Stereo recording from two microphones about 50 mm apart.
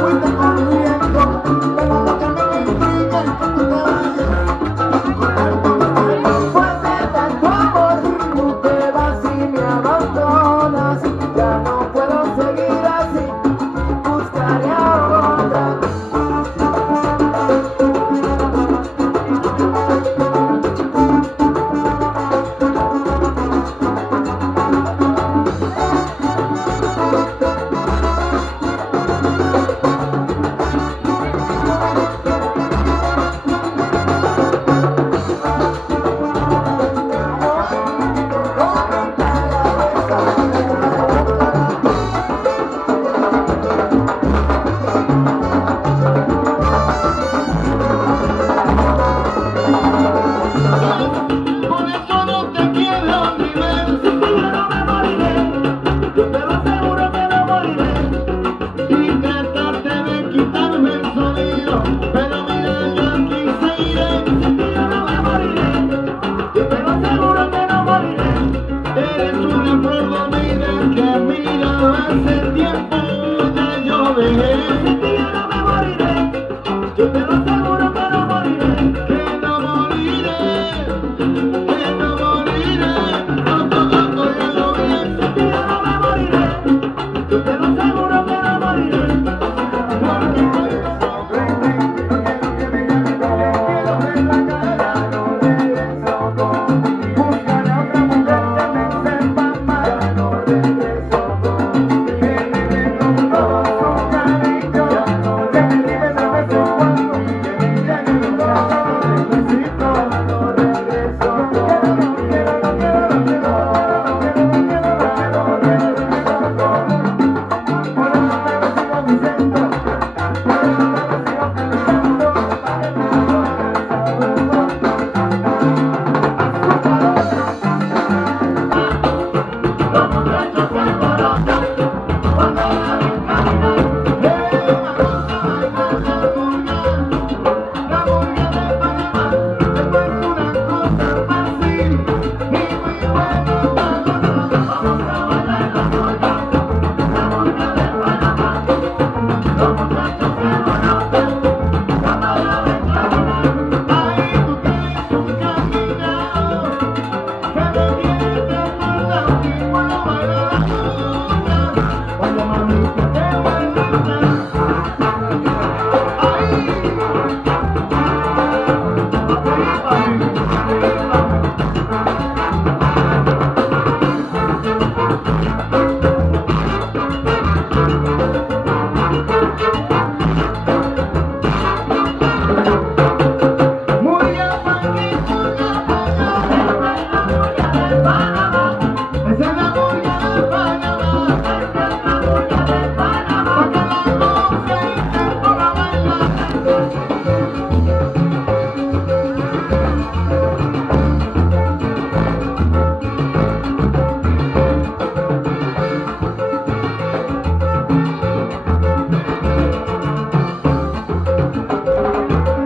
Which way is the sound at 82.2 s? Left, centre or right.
Centre.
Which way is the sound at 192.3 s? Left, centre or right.
Centre.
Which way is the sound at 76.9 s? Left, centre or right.
Centre.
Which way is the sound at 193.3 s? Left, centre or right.
Centre.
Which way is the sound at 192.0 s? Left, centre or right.
Right.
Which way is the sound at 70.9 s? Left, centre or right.
Centre.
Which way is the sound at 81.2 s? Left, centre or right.
Centre.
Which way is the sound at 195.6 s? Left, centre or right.
Right.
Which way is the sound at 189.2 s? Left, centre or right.
Right.